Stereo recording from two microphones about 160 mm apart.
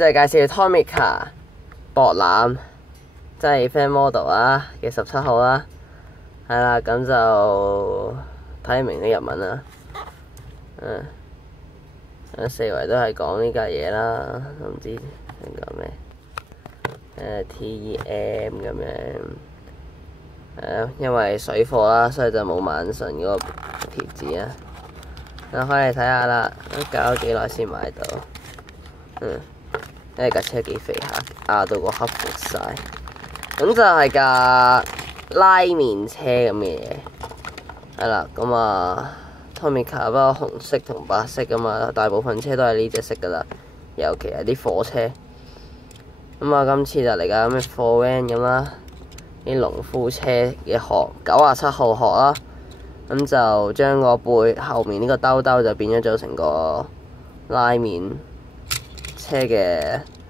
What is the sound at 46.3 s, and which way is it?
Speech, centre (ahead or behind).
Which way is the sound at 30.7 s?
15° right (ahead or behind).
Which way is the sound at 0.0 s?
15° left (ahead or behind).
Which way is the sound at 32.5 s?
Centre (ahead or behind).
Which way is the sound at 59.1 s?
Centre (ahead or behind).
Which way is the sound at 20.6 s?
10° left (ahead or behind).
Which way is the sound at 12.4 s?
10° left (ahead or behind).